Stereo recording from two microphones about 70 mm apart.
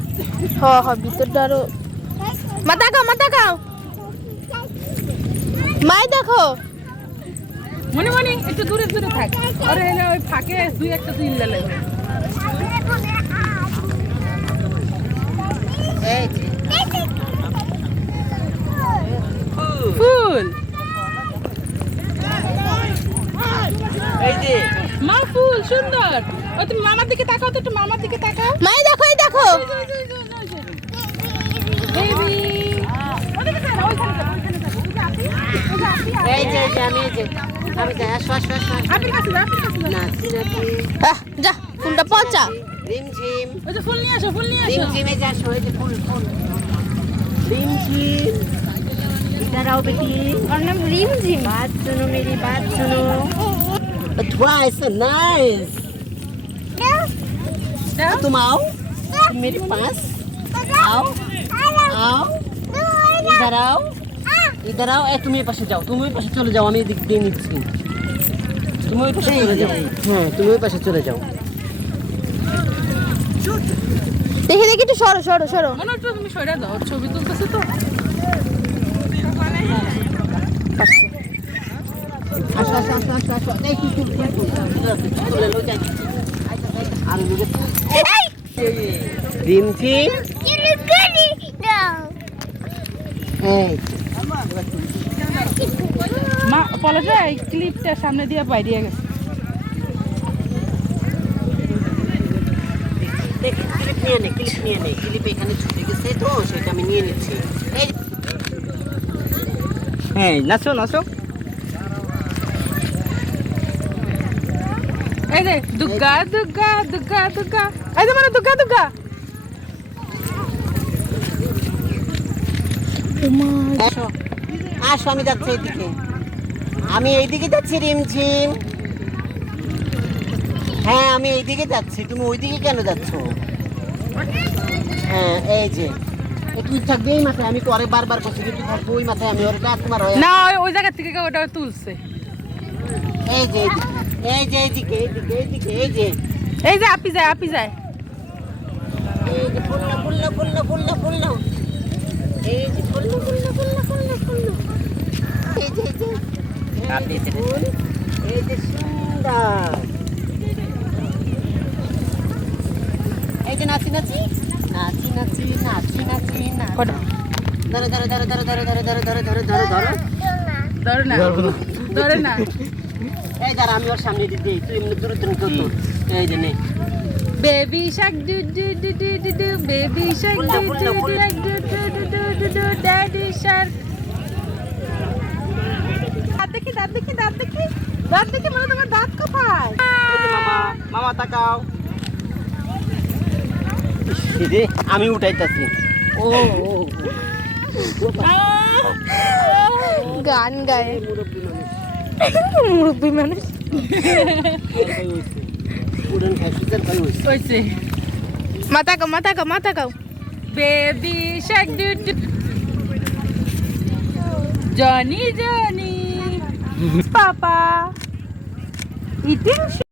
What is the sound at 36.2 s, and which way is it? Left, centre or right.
Speech, centre.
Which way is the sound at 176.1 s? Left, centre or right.
Right.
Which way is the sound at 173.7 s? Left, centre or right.
Right.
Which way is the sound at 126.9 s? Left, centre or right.
Right.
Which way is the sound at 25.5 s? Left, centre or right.
Right.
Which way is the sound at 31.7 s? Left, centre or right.
Right.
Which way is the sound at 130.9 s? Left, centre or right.
Right.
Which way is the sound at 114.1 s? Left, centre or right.
Centre.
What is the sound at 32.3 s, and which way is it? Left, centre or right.
Music, right.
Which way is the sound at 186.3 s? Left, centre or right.
Right.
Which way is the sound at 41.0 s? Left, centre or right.
Right.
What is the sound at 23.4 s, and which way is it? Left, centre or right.
Clip-clop, right.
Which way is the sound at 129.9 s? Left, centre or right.
Centre.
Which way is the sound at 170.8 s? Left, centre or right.
Right.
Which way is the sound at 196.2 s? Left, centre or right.
Left.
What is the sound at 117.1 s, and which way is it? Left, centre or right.
Speech, right.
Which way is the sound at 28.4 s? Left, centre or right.
Right.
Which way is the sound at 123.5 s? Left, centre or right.
Right.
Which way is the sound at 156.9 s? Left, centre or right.
Right.